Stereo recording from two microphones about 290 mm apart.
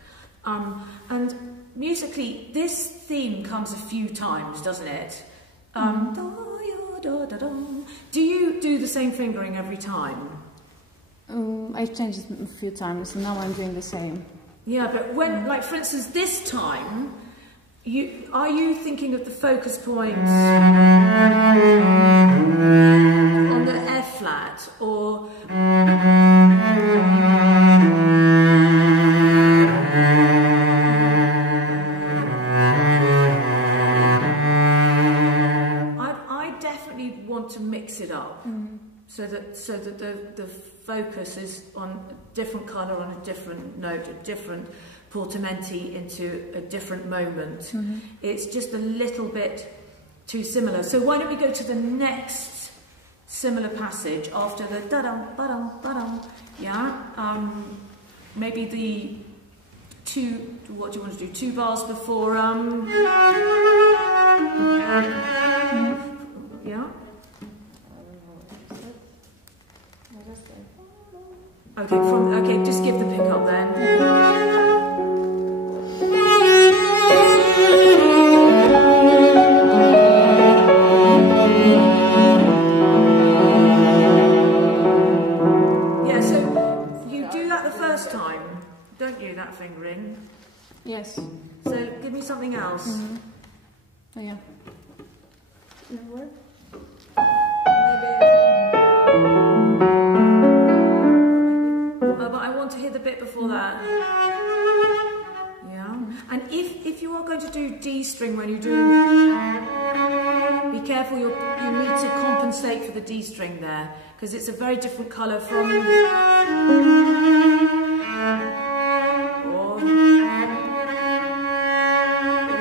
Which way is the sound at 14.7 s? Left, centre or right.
Right.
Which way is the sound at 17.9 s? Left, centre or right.
Right.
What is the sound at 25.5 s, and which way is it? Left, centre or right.
Cello, right.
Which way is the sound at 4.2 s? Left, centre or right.
Right.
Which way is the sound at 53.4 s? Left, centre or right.
Right.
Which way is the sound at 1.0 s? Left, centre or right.
Right.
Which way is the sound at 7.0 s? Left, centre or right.
Right.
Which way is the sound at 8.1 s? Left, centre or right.
Right.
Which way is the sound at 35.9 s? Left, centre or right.
Right.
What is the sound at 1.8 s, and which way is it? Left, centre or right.
A woman's voice, right.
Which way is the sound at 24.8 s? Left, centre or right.
Right.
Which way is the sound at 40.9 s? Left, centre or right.
Right.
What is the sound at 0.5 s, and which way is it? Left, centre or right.
A woman's voice, right.